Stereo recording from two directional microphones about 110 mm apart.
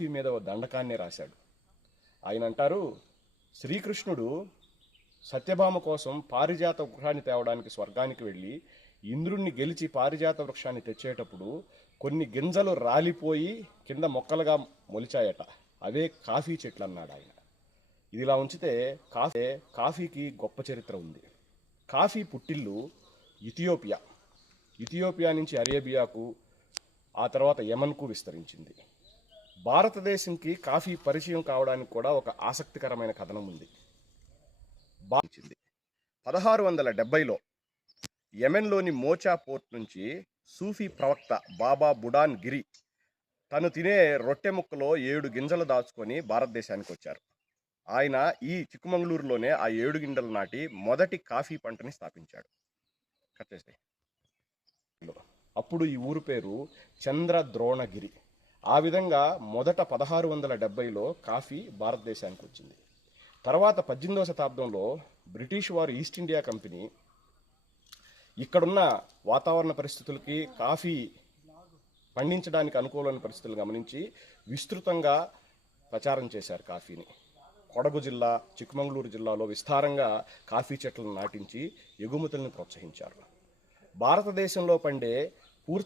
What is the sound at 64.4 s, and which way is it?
A man's voice, 35° right (ahead or behind).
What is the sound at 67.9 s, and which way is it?
A man's voice, 35° right (ahead or behind).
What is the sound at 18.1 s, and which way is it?
Speech, 30° right (ahead or behind).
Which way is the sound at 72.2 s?
35° right (ahead or behind).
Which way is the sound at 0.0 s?
35° right (ahead or behind).